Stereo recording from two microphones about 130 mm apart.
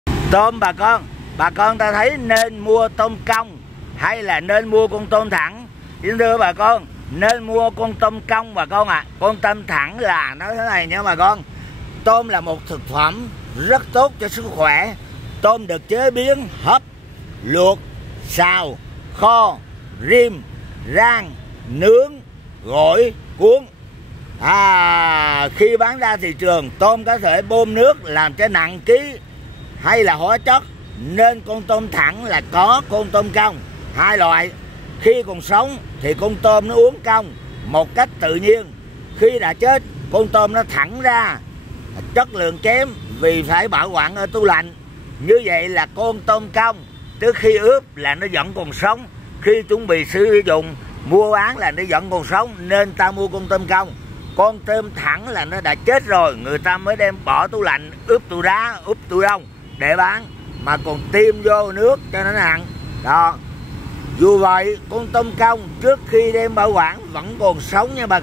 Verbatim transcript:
Tôm bà con, bà con ta thấy nên mua tôm công hay là nên mua con tôm thẳng? Xin thưa bà con, nên mua con tôm công bà con ạ. À. Con tôm thẳng là nói thế này nha bà con. Tôm là một thực phẩm rất tốt cho sức khỏe. Tôm được chế biến hấp, luộc, xào, kho, rim, rang, nướng, gỏi, cuốn. À, khi bán ra thị trường, tôm có thể bơm nước làm cho nặng ký hay là hóa chất, nên con tôm thẳng là có con tôm công. Hai loại. Khi còn sống thì con tôm nó uống công một cách tự nhiên. Khi đã chết, con tôm nó thẳng ra, chất lượng kém vì phải bảo quản ở tủ lạnh. Như vậy là con tôm công trước khi ướp là nó vẫn còn sống, khi chuẩn bị sử dụng mua bán là nó vẫn còn sống, nên ta mua con tôm công. Con tôm thẳng là nó đã chết rồi, người ta mới đem bỏ tủ lạnh, ướp tủ đá, ướp tủ đông để bán, mà còn tiêm vô nước cho nó nặng đó. Dù vậy con tôm công trước khi đem bảo quản vẫn còn sống nha bà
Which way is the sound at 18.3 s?
45° right (ahead or behind).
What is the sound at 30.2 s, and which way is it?
Speech, 50° right (ahead or behind).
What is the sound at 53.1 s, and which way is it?
Speech, 30° right (ahead or behind).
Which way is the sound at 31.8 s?
30° right (ahead or behind).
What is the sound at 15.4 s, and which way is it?
Speech, 45° right (ahead or behind).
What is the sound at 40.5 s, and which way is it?
Speech, 35° right (ahead or behind).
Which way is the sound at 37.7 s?
35° right (ahead or behind).